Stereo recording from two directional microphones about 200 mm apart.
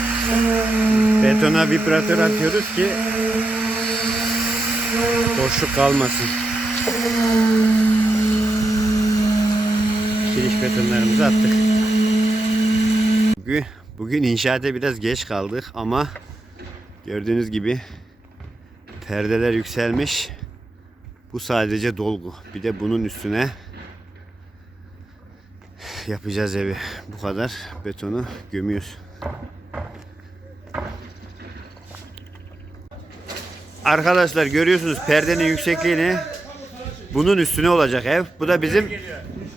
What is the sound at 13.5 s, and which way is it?
Speech, 5° right (ahead or behind).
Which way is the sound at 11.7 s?
35° left (ahead or behind).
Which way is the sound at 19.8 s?
Centre (ahead or behind).